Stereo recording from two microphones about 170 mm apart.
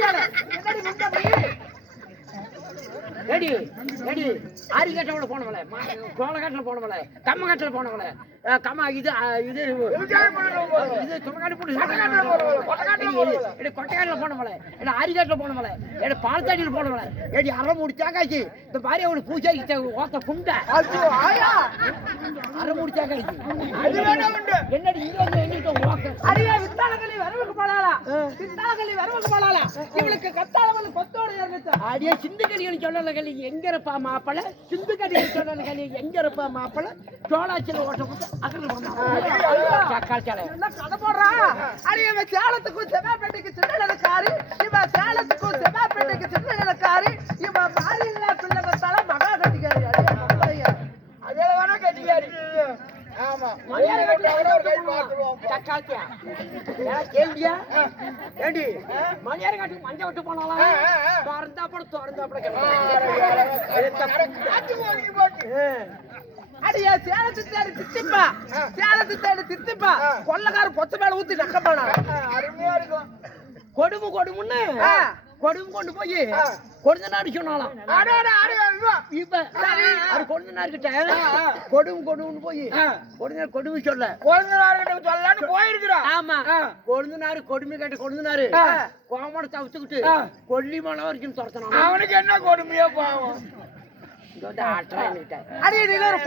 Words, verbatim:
ஏடி ஏடி ஆரி கட்டோட போனவள கோல கட்டல போனவள கம்ம கட்டல போனவள கம்ம இது இது இது துமக்காடி போட்டு எடி கொட்டக்காடல போனவள எடி ஆரி கட்டல போனவள எடி பால்தாடில போனவள எடி அரை மூடி தேங்காய்ச்சி இந்த மாதிரி அவளை பூஜைக்கு ஓத்த குண்டை ஆயா அரை மூடி தேங்காய்ச்சி அது வேணா உண்டு என்னடி இங்க வந்து எங்கிட்ட ஓக்க அரியா வித்தாலகளி வரவுக்கு போலாலா வித்தாலகளி வரவுக்கு போலாலா இவளுக்கு கத்தாளவள் கொத்தோட இருந்துச்சு அடியே சிந்துக்கடின்னு சொல்லல கலி எங்கறப்பா மாப்பள சிந்துக்கடின்னு சொல்லல கலி எங்கறப்பா மாப்பள சோளாச்சில ஓட்ட போட்டு அகல போறா சக்காச்சால எல்லாம் கத போறா அடியே சேலத்துக்கு செவாப்பேட்டைக்கு சின்னலக்காரி இவ சேலத்துக்கு செவாப்பேட்டைக்கு சின்னலக்காரி இவ மாரில்ல பிள்ளை பத்தால மகா கட்டிக்காரி அடியே அதே வேணா கட்டிக்காரி ஆமா மரியாதை கட்டி அவரே ஒரு கை மாத்துறோம் சக்காத்தியா ஏ கேள்வியா ஏடி மரியாதை கட்டி மஞ்ச விட்டு போனாலா தோறந்தா போடு தோறந்தா போடு காட்டி போறீங்க போட்டு அடியா சேலத்து தேடி தித்திப்பா சேலத்து தேடி தித்திப்பா கொள்ளக்கார பொச்ச மேல ஊத்தி நக்கப்பானா அருமையா இருக்கும் கொடுமு கொடுமுன்னு கொடுமு கொண்டு போய் கொஞ்ச நாடு சொன்னாலாம் இப்ப அது கொஞ்ச நாள் கிட்ட கொடுமு கொடுமுன்னு போய் கொஞ்ச நாள் கொடுமை சொல்ல கொஞ்ச நாள் கிட்ட சொல்லலான்னு போயிருக்கிறோம் ஆமா கொஞ்ச நாள் கொடுமை கேட்டு கொஞ்ச நாள் கோமட தவிச்சுக்கிட்டு கொல்லி மலை வரைக்கும் துரத்தணும் அவனுக்கு என்ன கொடுமையோ பாவம்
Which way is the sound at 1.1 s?
40° right (ahead or behind).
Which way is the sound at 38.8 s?
15° right (ahead or behind).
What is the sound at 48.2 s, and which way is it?
Music, 20° right (ahead or behind).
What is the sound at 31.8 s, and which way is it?
Speech, 25° left (ahead or behind).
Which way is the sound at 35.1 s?
40° right (ahead or behind).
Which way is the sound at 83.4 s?
5° right (ahead or behind).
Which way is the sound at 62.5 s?
45° right (ahead or behind).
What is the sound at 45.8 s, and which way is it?
Music, 20° right (ahead or behind).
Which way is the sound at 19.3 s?
10° right (ahead or behind).